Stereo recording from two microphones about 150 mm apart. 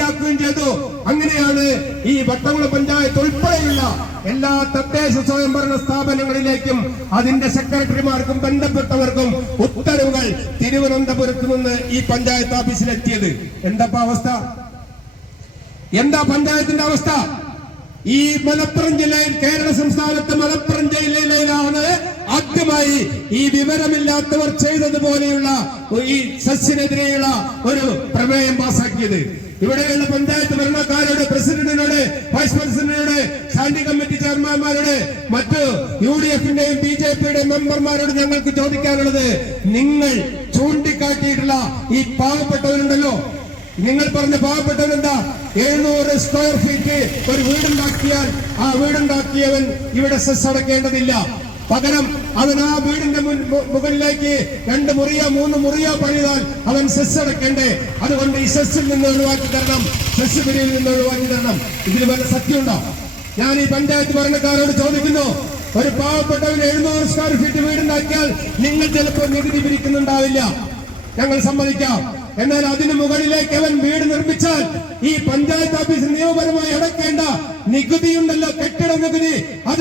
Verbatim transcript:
ചെയ്തു. അങ്ങനെയാണ് ഈ വട്ടംകുളം പഞ്ചായത്ത് ഉൾപ്പെടെയുള്ള എല്ലാ തദ്ദേശ സ്വയംഭരണ സ്ഥാപനങ്ങളിലേക്കും അതിന്റെ സെക്രട്ടറിമാർക്കും ബന്ധപ്പെട്ടവർക്കും ഉത്തരവുകൾ തിരുവനന്തപുരത്ത് നിന്ന് ഈ പഞ്ചായത്ത് ഓഫീസിലെത്തിയത്. എന്താ അവസ്ഥ? എന്താ പഞ്ചായത്തിന്റെ അവസ്ഥ? ഈ മലപ്പുറം ജില്ലയിൽ, കേരള സംസ്ഥാനത്ത് മലപ്പുറം ജില്ലയിലാണ് ആദ്യമായി ഈ വിവരമില്ലാത്തവർ ചെയ്തതുപോലെയുള്ള ഈ സസ്യനെതിരെയുള്ള ഒരു പ്രമേയം പാസാക്കിയത്. ഇവിടെയുള്ള പഞ്ചായത്ത് ഭരണക്കാരോട്, പ്രസിഡന്റിനോട്, വൈസ് പ്രസിഡന്റിനോട്, സ്റ്റാൻഡിംഗ് കമ്മിറ്റി ചെയർമാൻമാരോട്, മറ്റ് യു ഡി എഫിന്റെയും ബി ജെ പിയുടെയും മെമ്പർമാരോട് ഞങ്ങൾക്ക് ചോദിക്കാനുള്ളത്, നിങ്ങൾ ചൂണ്ടിക്കാട്ടിയിട്ടുള്ള ഈ പാവപ്പെട്ടവരുണ്ടല്ലോ, നിങ്ങൾ പറഞ്ഞ പാവപ്പെട്ടവരെന്താ? എഴുന്നൂറ് സ്ക്വയർ ഫീറ്റ് ഒരു വീടുണ്ടാക്കിയാൽ ആ വീടുണ്ടാക്കിയവൻ ഇവിടെ സെസ് അടക്കേണ്ടതില്ല. പകരം അവൻ ആ വീടിന്റെ മുകളിലേക്ക് രണ്ട് മുറിയോ മൂന്ന് മുറിയോ പണിതാൽ അവൻ സെസ് അടക്കേണ്ടേ. അതുകൊണ്ട് ഈ സെസ്സിൽ നിന്ന് ഒഴിവാക്കി തരണം, സെസ് പിരിവിൽ നിന്ന് ഒഴിവാക്കി തരണം. ഇതിൽ വല്ല സത്യമുണ്ടോ? ഞാൻ ഈ പഞ്ചായത്ത് ഭരണക്കാരോട് ചോദിക്കുന്നു, ഒരു പാവപ്പെട്ടവന് എഴുന്നൂറ് സ്ക്വയർ ഫീറ്റ് വീടുണ്ടാക്കിയാൽ നിങ്ങൾ ചിലപ്പോൾ നികുതി പിരിക്കുന്നുണ്ടാവില്ല, ഞങ്ങൾ സമ്മതിക്കാം. എന്നാൽ അതിന് മുകളിലേക്ക് അവൻ വീട് നിർമ്മിച്ചാൽ ഈ പഞ്ചായത്ത് ഓഫീസ് നിയമപരമായി അടക്കേണ്ട നികുതിയുണ്ടല്ലോ, കെട്ടിട നികുതി, അത്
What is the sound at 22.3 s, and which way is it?
A man's voice, 40° left (ahead or behind).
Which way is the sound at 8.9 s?
25° left (ahead or behind).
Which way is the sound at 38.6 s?
40° left (ahead or behind).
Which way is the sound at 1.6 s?
35° left (ahead or behind).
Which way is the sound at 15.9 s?
40° left (ahead or behind).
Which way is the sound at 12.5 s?
40° left (ahead or behind).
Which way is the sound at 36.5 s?
40° left (ahead or behind).